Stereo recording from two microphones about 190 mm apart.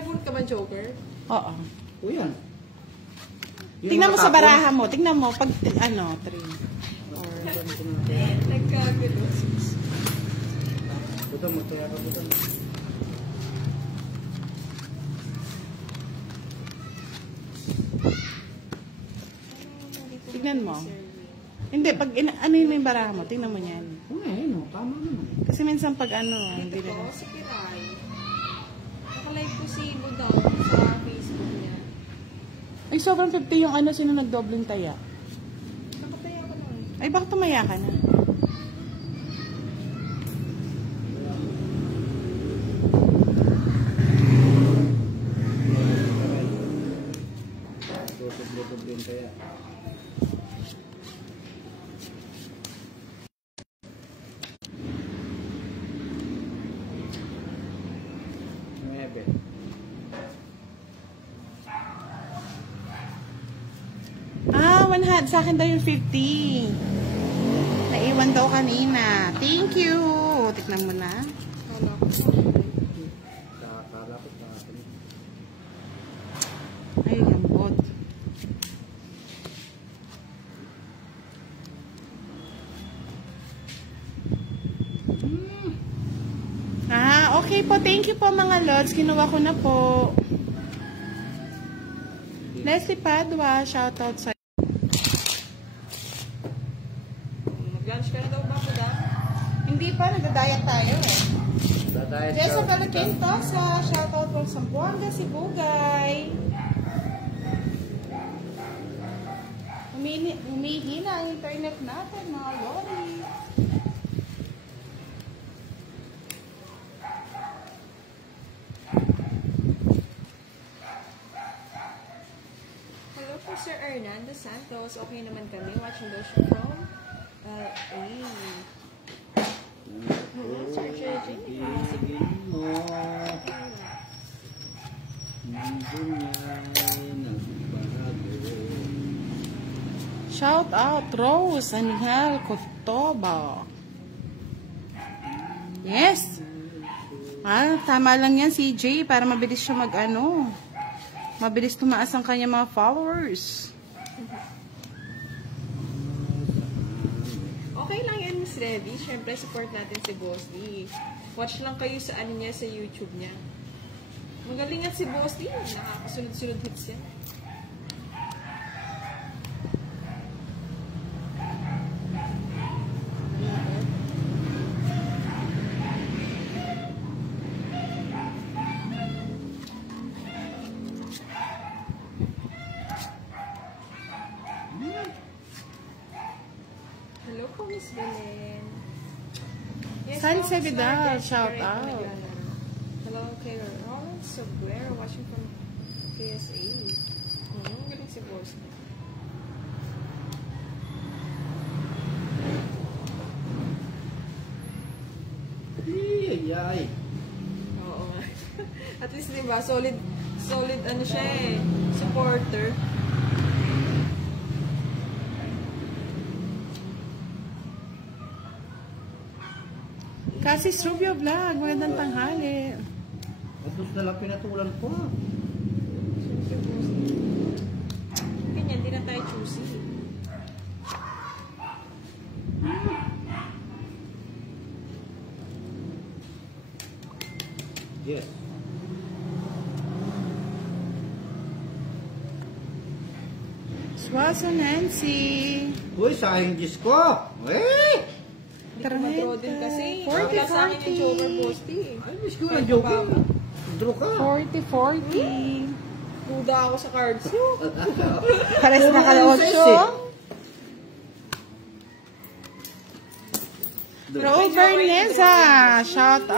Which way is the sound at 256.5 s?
55° left (ahead or behind).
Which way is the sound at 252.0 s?
30° left (ahead or behind).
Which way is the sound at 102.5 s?
25° right (ahead or behind).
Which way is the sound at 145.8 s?
50° right (ahead or behind).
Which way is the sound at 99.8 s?
10° right (ahead or behind).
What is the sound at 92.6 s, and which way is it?
A woman's voice, 40° right (ahead or behind).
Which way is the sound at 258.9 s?
35° right (ahead or behind).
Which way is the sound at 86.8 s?
40° right (ahead or behind).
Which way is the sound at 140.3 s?
35° right (ahead or behind).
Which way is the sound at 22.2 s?
40° right (ahead or behind).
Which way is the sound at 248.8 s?
35° right (ahead or behind).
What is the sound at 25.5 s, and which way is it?
A woman's voice, 40° right (ahead or behind).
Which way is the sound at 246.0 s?
30° left (ahead or behind).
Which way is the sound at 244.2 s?
45° right (ahead or behind).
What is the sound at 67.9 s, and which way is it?
A woman's voice, 40° right (ahead or behind).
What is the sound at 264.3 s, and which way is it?
A woman's voice, 35° right (ahead or behind).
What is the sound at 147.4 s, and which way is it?
A woman's voice, 45° right (ahead or behind).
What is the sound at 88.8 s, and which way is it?
A woman's voice, 40° right (ahead or behind).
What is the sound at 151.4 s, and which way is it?
A woman's voice, 55° right (ahead or behind).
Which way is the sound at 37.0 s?
40° right (ahead or behind).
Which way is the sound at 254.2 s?
25° right (ahead or behind).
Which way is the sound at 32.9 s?
25° right (ahead or behind).